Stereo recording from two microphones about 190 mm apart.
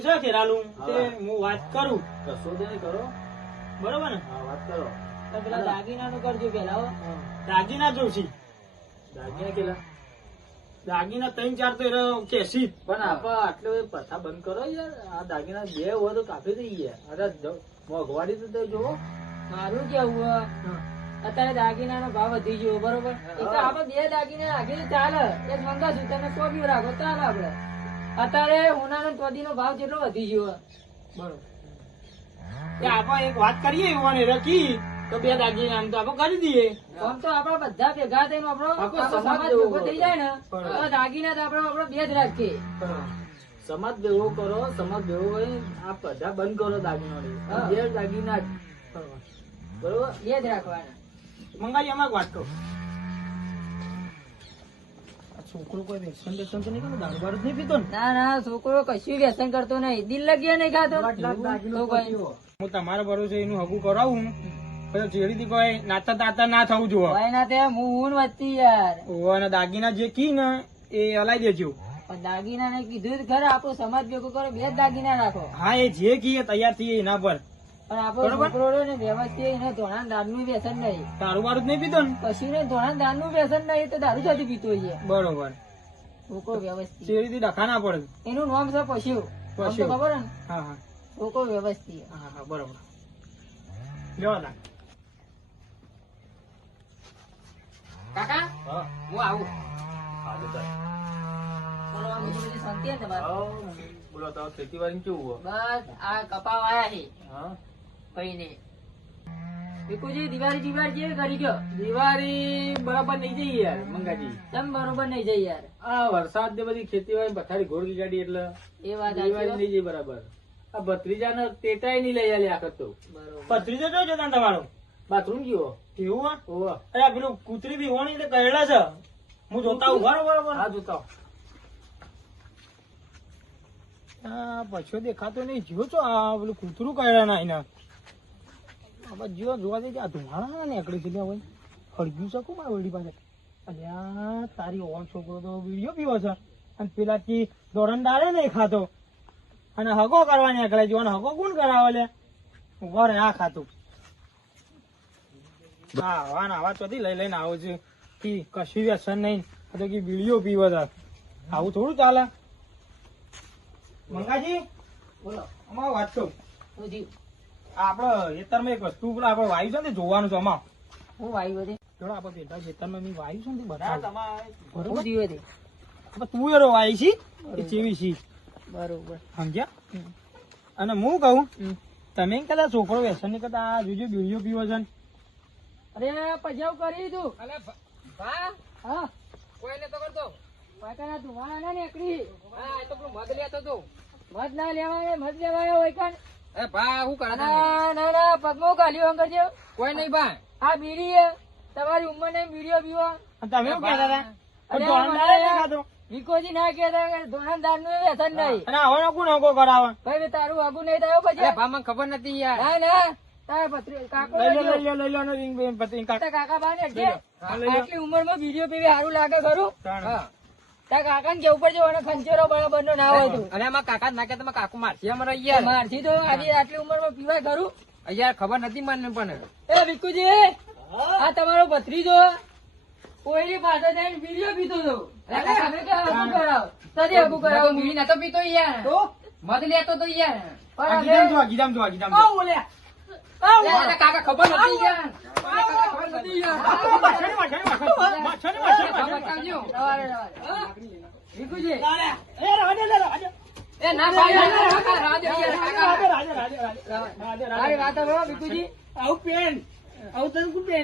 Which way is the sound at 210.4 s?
30° right (ahead or behind).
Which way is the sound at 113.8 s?
55° right (ahead or behind).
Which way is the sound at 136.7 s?
30° right (ahead or behind).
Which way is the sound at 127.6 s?
35° right (ahead or behind).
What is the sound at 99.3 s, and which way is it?
Speech, 55° right (ahead or behind).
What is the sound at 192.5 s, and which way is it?
A man's voice, 30° right (ahead or behind).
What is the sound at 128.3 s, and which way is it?
Speech, centre (ahead or behind).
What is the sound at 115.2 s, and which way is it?
Speech, centre (ahead or behind).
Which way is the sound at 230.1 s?
35° right (ahead or behind).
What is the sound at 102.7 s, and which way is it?
Speech, 55° right (ahead or behind).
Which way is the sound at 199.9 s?
25° right (ahead or behind).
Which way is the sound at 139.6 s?
30° right (ahead or behind).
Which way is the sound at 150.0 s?
30° right (ahead or behind).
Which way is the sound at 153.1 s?
Centre (ahead or behind).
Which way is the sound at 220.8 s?
35° right (ahead or behind).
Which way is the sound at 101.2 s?
30° right (ahead or behind).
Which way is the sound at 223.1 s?
Centre (ahead or behind).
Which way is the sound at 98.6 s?
35° right (ahead or behind).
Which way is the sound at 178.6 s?
10° right (ahead or behind).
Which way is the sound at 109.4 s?
55° right (ahead or behind).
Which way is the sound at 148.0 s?
30° right (ahead or behind).